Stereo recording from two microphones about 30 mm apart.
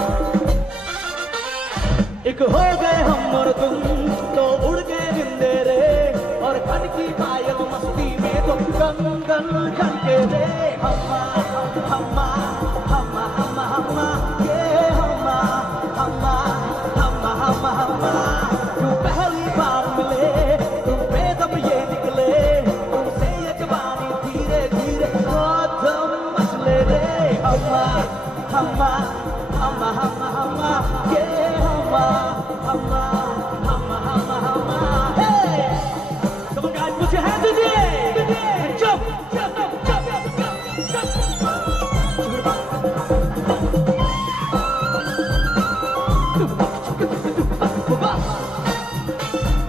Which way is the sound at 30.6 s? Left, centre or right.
Right.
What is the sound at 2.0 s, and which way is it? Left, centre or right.
Music, right.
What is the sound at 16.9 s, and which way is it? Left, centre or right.
Music, right.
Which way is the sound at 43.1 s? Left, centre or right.
Right.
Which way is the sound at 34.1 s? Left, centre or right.
Right.